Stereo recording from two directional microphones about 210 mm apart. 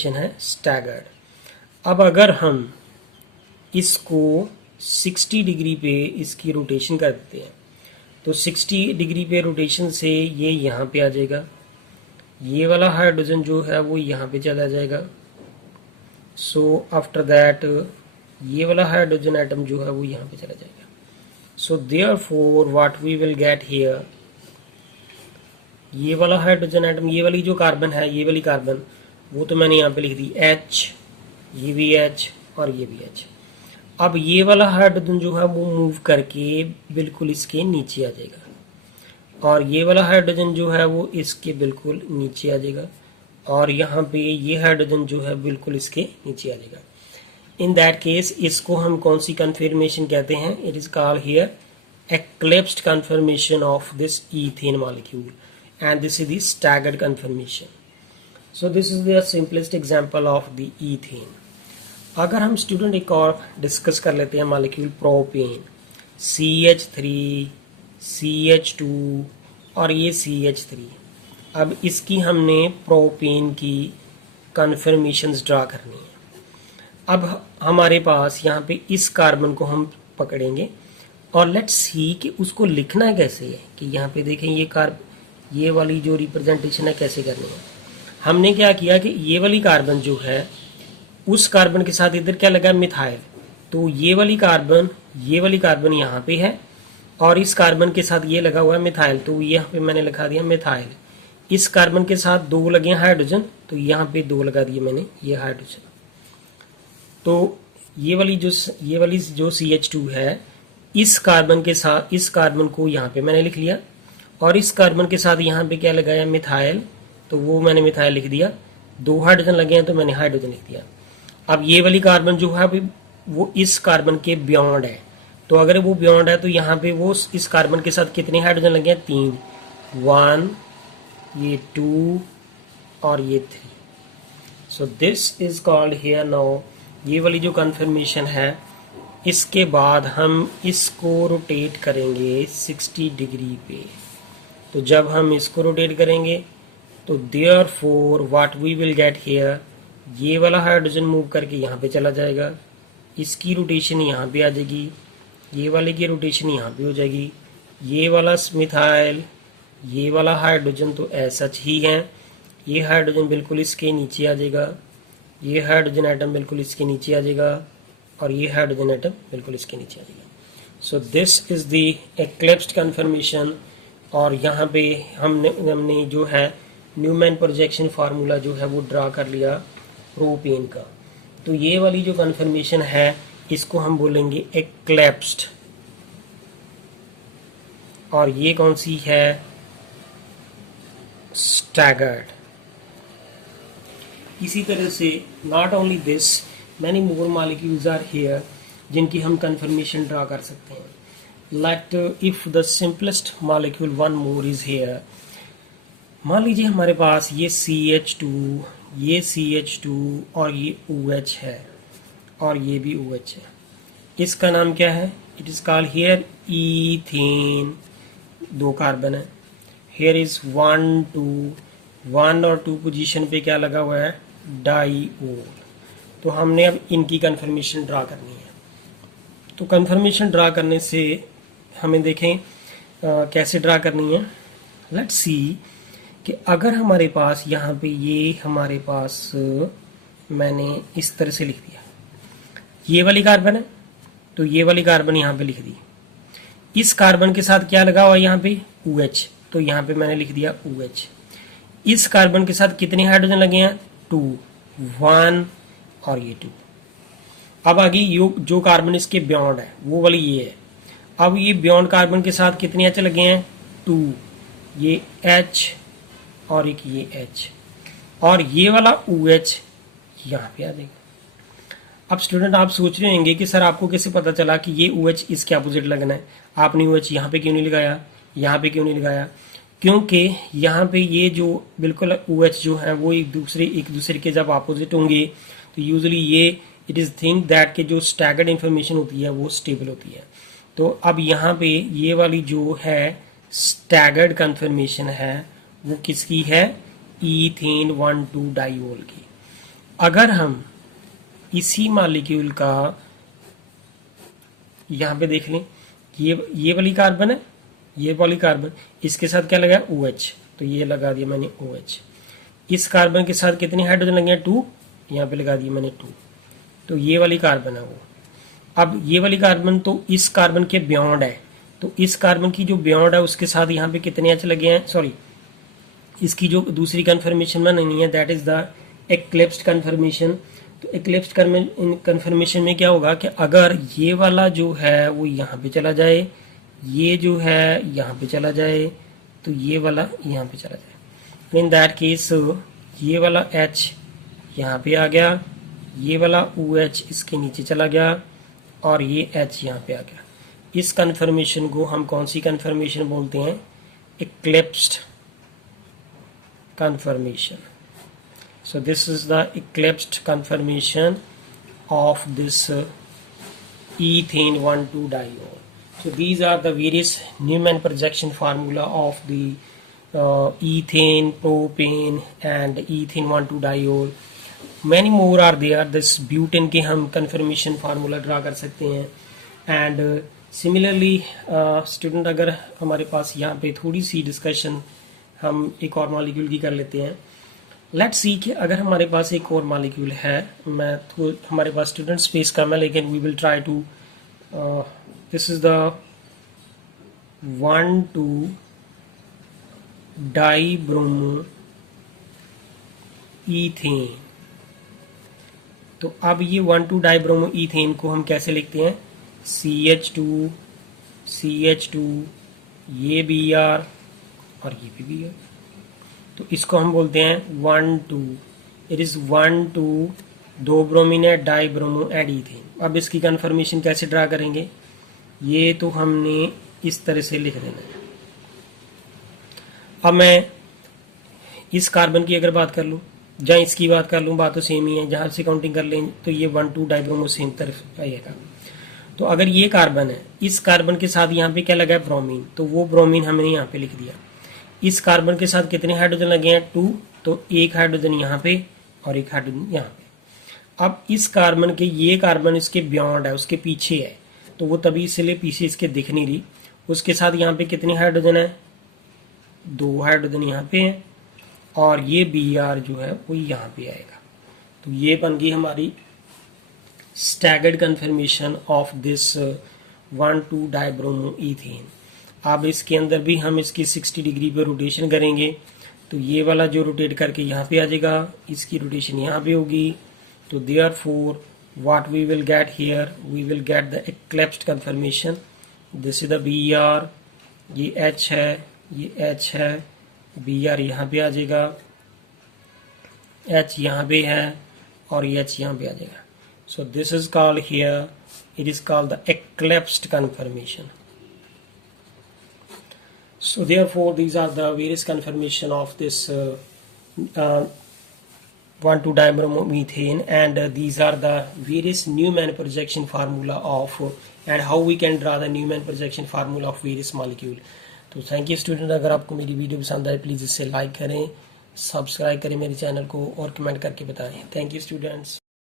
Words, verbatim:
है स्टैगर्ड। अब अगर हम इसको साठ डिग्री पे इसकी रोटेशन कर देते हैं तो साठ डिग्री पे रोटेशन से ये यहाँ पे आ जाएगा, ये वाला हाइड्रोजन जो है वो यहाँ पे चला जाएगा। सो आफ्टर दैट ये वाला हाइड्रोजन एटम जो है वो यहाँ पे चला जाएगा। So therefore what we will get here, ये वाला हाइड्रोजन एटम, ये वाली जो कार्बन है, ये वाली कार्बन वो तो मैंने यहाँ पे लिख दी H, ये भी H और ये भी H। अब ये वाला हाइड्रोजन जो है वो मूव करके बिल्कुल इसके नीचे आ जाएगा और ये वाला हाइड्रोजन जो है वो इसके बिल्कुल नीचे आ जाएगा और यहाँ पे ये हाइड्रोजन जो है बिल्कुल इसके नीचे आ जाएगा। इन दैट केस इसको हम कौन सी कन्फर्मेशन कहते हैं? It is called here एक्लिप्स्ड confirmation of this ethane molecule and this is the staggered conformation. So this is the simplest example of the ethane. अगर हम स्टूडेंट एक और डिस्कस कर लेते हैं molecule propane, C H three, C H two और ये C H three. अब इसकी हमने प्रोपेन की कन्फर्मेशंस ड्रा करनी है। अब हमारे पास यहाँ पे इस कार्बन को हम पकड़ेंगे और लेट्स सी कि उसको लिखना कैसे है, कि यहाँ पे देखें ये कार्ब ये वाली जो रिप्रेजेंटेशन है कैसे करनी है। हमने क्या किया कि ये वाली कार्बन जो है उस कार्बन के साथ इधर क्या लगा, मिथाइल, तो ये वाली कार्बन ये वाली कार्बन यहाँ पे है और इस कार्बन के साथ ये लगा हुआ है मिथाइल, तो यहाँ पे मैंने लिखा दिया मिथाइल। इस कार्बन के साथ दो लगे हाइड्रोजन, तो यहाँ पे दो लगा दिए मैंने ये हाइड्रोजन। तो ये वाली जो ये वाली जो सी एच टू है इस कार्बन के साथ इस कार्बन को यहाँ पे मैंने लिख लिया और इस कार्बन के साथ यहाँ पे क्या लगाया, मिथाइल, तो वो मैंने मिथाइल लिख दिया। दो हाइड्रोजन लगे हैं तो मैंने हाइड्रोजन लिख दिया। अब ये वाली कार्बन जो है वो इस कार्बन के बियॉन्ड है, तो अगर वो बियॉन्ड है तो यहाँ पे वो इस कार्बन के साथ कितने हाइड्रोजन लगे हैं, तीन, वन, ये टू और ये three. So this is called here now, ये वाली जो कन्फर्मेशन है इसके बाद हम इसको रोटेट करेंगे साठ डिग्री पे। तो जब हम इसको रोटेट करेंगे तो therefore what we will get here, ये वाला हाइड्रोजन मूव करके यहाँ पे चला जाएगा, इसकी रोटेशन यहाँ पे आ जाएगी, ये वाले की रोटेशन यहाँ पे हो जाएगी, ये वाला मिथाइल, ये वाला हाइड्रोजन तो ऐसा ही है, ये हाइड्रोजन बिल्कुल इसके नीचे आ जाएगा, ये हाइड्रोजन एटम बिल्कुल इसके नीचे आ जाएगा और ये हाइड्रोजन एटम बिल्कुल इसके नीचे आ जाएगा। So this is the एक्लिप्स्ड conformation. और यहाँ पे हमने हमने जो है न्यूमैन प्रोजेक्शन फार्मूला जो है वो ड्रा कर लिया प्रोपेन का। तो ये वाली जो कन्फर्मेशन है इसको हम बोलेंगे एक्लिप्स्ड, और ये कौन सी है, स्टैगर्ड। इसी तरह से not only this, many more molecules are here जिनकी हम कन्फर्मेशन ड्रा कर सकते हैं। Like if the simplest molecule one more is here, मान लीजिए हमारे पास ये सी एच टू, ये सी एच टू और ये ओ एच है और ये भी ओ एच है। इसका नाम क्या है, it is called here ethane. दो कार्बन है, here is one two, one और टू पोजीशन पे क्या लगा हुआ है, डाईओल। तो हमने अब इनकी कन्फर्मेशन ड्रा करनी है। तो कन्फर्मेशन ड्रा करने से हमें देखें आ, कैसे ड्रा करनी है। लेट्स सी कि अगर हमारे पास यहाँ पे ये हमारे पास मैंने इस तरह से लिख दिया, ये वाली कार्बन है तो ये वाली कार्बन यहाँ पे लिख दी, इस कार्बन के साथ क्या लगा हुआ है यहाँ पे, ओ एच, तो यहाँ पे मैंने लिख दिया ओ एच। इस कार्बन के साथ कितने हाइड्रोजन लगे हैं, टू, वन और ये टू। अब आगे जो कार्बन इसके बियॉन्ड है वो वाली ये है। अब ये बियॉन्ड कार्बन के साथ कितने एच लगे हैं, टू, ये एच और एक ये एच, और ये वाला ओ एच यहाँ पे आ जाएगा। अब स्टूडेंट आप सोच रहे होंगे कि सर आपको कैसे पता चला कि ये ओ एच इसके अपोजिट लगना है, आपने ओ एच यहाँ पे क्यों नहीं लगाया, यहाँ पे क्यों नहीं लगाया? क्योंकि यहाँ पे ये जो बिल्कुल ओ एच जो है वो एक दूसरे एक दूसरे के जब अपोजिट होंगे तो यूजुअली ये इट इज थिंक दैट के जो स्टैगर्ड इंफॉर्मेशन होती है वो स्टेबल होती है। तो अब यहाँ पे ये वाली जो है स्टैगर्ड कन्फर्मेशन है वो किसकी है? ईथेन वन टू डाइओल की। अगर हम इसी मॉलिक्यूल का यहाँ पे देख लें, ये ये वाली कार्बन है, ये वाली कार्बन, इसके साथ क्या लगा? ओ एच, तो ये लगा दिया मैंने ओ एच। इस कार्बन के साथ कितने हाइड्रोजन लगे? टू, यहाँ पे लगा दिया मैंने टू। तो ये वाली कार्बन है वो। अब ये वाली कार्बन तो इस कार्बन के बियॉन्ड है, तो इस कार्बन की जो बियॉन्ड है उसके साथ यहाँ पे कितने एच लगे हैं? सॉरी, इसकी जो दूसरी कन्फर्मेशन बनानी है दैट इज द एक्लिप्स्ड कन्फर्मेशन। तो एक्लिप्स्ड कन्फर्मेशन में क्या होगा कि अगर ये वाला जो है वो यहाँ पे चला जाए, ये जो है यहाँ पे चला जाए, तो ये वाला यहाँ पे चला जाए। इन दैट केस ये वाला H यहाँ पे आ गया, ये वाला ओ एच इसके नीचे चला गया और ये H यहाँ पे आ गया। इस कन्फर्मेशन को हम कौन सी कन्फर्मेशन बोलते हैं? एक्लिप्स्ड conformation. So this is the eclipsed conformation of this uh, ethane one two diol. So these are the various Newman projection formula of the uh, ethane, propane and ethane one two diol. Many more are there. This butane के हम conformation formula draw कर सकते हैं। And uh, similarly uh, student अगर हमारे पास यहाँ पे थोड़ी सी discussion हम एक और मॉलिक्यूल की कर लेते हैं। लेट्स सी कि अगर हमारे पास एक और मॉलिक्यूल है, मैं तो हमारे पास स्टूडेंट स्पेस कम है लेकिन we will try to, this is the one two die bromo ethane. तो अब ये one two die bromo ethane को हम कैसे लिखते हैं? C H two C H two, ये बी आर और ये भी बी आर, तो इसको हम बोलते हैं one two. It is one two, दो ब्रोमीन है, डाई ब्रोमो एंड ईथेन। अब इसकी कन्फर्मेशन कैसे ड्रा करेंगे? ये तो हमने इस तरह से लिख देना है। अब मैं इस कार्बन की अगर बात कर लूँ, जहाँ इसकी बात कर लूँ, बात तो सेम ही है, जहाँ से काउंटिंग कर लें तो ये one two die bromo same तरफ आएगा। तो अगर ये कार्बन है, इस कार्बन के साथ यहाँ पे क्या लगा है? ब्रोमीन, तो वो ब्रोमीन हमने यहाँ पे लिख दिया। इस कार्बन के साथ कितने हाइड्रोजन लगे हैं? टू, तो एक हाइड्रोजन यहाँ पे और एक हाइड्रोजन यहाँ पे। अब इस कार्बन के, ये कार्बन इसके बियॉन्ड है, उसके पीछे है, तो वो तभी इसलिए पीछे इसके दिख नहीं रही। उसके साथ यहाँ पे कितने हाइड्रोजन है? दो हाइड्रोजन यहाँ पे है और ये बी आर जो है वो यहाँ पे आएगा। तो ये बन गई हमारी staggered confirmation of this one two dibromo ethane. अब इसके अंदर भी हम इसकी साठ डिग्री पे रोटेशन करेंगे, तो ये वाला जो रोटेट करके यहाँ पे आ जाएगा, इसकी रोटेशन यहाँ पे होगी। तो therefore what we will get here, we will get the एक्लिप्स्ड conformation. This is the B are, ये H है, ये H है, बी आर यहाँ पे आ जाएगा, H यहाँ पे है और ये H यहाँ पे आ जाएगा। So this is called here, it is called the एक्लिप्स्ड conformation. So therefore these are the various conformation of this uh, uh, one two dibromomethane, and uh, these are the various Newman projection formula of uh, and how we can draw the Newman projection formula of various molecule. तो thank you student. अगर आपको मेरी video पसंद आए please इसे like करें, subscribe करें मेरे चैनल को और कमेंट करके बताएं। Thank you students.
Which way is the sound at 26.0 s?
35° right (ahead or behind).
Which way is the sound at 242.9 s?
40° right (ahead or behind).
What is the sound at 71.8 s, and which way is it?
Speech, 40° right (ahead or behind).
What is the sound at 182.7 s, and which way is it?
Speech, 35° right (ahead or behind).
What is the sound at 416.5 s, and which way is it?
Speech, 35° right (ahead or behind).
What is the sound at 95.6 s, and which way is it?
Speech, 35° right (ahead or behind).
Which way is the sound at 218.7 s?
40° right (ahead or behind).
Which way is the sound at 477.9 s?
40° right (ahead or behind).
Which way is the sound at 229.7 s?
35° right (ahead or behind).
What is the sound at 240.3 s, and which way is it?
Speech, 45° right (ahead or behind).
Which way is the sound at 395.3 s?
40° right (ahead or behind).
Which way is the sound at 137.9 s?
35° right (ahead or behind).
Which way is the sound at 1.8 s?
35° right (ahead or behind).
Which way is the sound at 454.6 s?
40° right (ahead or behind).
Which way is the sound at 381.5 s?
40° right (ahead or behind).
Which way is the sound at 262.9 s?
40° right (ahead or behind).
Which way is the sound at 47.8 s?
30° right (ahead or behind).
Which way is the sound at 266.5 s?
40° right (ahead or behind).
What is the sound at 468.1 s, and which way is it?
Speech, 40° right (ahead or behind).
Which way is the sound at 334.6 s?
40° right (ahead or behind).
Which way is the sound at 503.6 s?
35° right (ahead or behind).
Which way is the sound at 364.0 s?
40° right (ahead or behind).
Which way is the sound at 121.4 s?
40° right (ahead or behind).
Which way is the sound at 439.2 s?
40° right (ahead or behind).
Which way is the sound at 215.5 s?
40° right (ahead or behind).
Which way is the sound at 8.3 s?
35° right (ahead or behind).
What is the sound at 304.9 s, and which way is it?
Speech, 40° right (ahead or behind).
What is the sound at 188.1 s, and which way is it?
Speech, 40° right (ahead or behind).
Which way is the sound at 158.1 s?
35° right (ahead or behind).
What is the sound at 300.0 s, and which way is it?
Speech, 40° right (ahead or behind).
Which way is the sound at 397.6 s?
40° right (ahead or behind).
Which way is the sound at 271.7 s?
35° right (ahead or behind).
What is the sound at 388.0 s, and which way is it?
Speech, 40° right (ahead or behind).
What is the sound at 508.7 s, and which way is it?
Speech, 40° right (ahead or behind).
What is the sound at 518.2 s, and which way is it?
Speech, 30° right (ahead or behind).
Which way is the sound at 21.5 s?
35° right (ahead or behind).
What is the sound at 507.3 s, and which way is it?
Speech, 35° right (ahead or behind).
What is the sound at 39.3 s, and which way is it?
A man's voice, 40° right (ahead or behind).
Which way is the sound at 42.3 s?
40° right (ahead or behind).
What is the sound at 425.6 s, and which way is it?
Speech, 40° right (ahead or behind).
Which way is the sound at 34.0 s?
35° right (ahead or behind).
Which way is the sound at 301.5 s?
40° right (ahead or behind).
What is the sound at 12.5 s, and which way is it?
Speech, 40° right (ahead or behind).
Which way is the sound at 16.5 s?
40° right (ahead or behind).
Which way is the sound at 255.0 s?
45° right (ahead or behind).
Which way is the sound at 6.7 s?
35° right (ahead or behind).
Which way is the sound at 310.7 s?
40° right (ahead or behind).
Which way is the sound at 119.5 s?
40° right (ahead or behind).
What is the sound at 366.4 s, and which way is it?
Speech, 30° right (ahead or behind).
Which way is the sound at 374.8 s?
35° right (ahead or behind).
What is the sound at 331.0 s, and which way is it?
Speech, 45° right (ahead or behind).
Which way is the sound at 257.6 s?
35° right (ahead or behind).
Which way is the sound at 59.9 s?
35° right (ahead or behind).